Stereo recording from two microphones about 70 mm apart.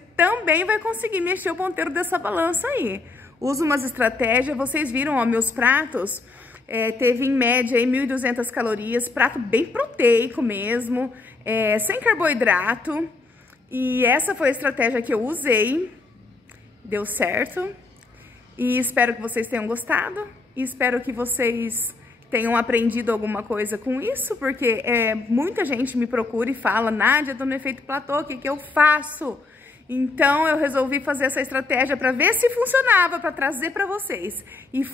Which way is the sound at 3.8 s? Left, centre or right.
Right.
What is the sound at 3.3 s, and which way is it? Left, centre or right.
A man's voice, right.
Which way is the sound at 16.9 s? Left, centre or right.
Right.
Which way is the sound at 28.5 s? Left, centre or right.
Right.